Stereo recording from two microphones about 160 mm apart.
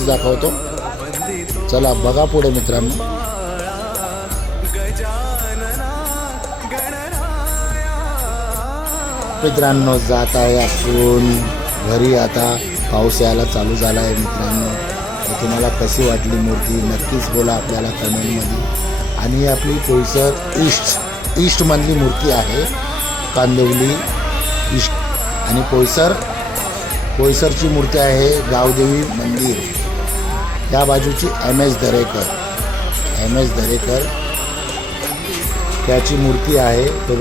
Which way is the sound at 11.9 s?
20° left (ahead or behind).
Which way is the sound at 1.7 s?
20° left (ahead or behind).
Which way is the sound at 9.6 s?
20° left (ahead or behind).